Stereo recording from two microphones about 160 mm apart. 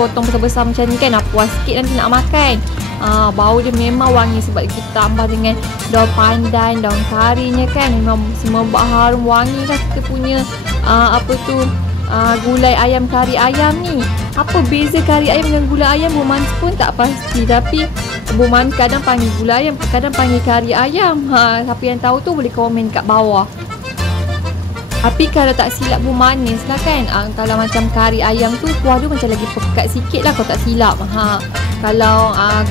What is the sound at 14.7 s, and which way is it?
A woman's voice, 40° left (ahead or behind).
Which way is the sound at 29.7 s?
35° left (ahead or behind).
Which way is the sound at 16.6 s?
40° left (ahead or behind).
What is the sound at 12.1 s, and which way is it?
A woman's voice, 40° left (ahead or behind).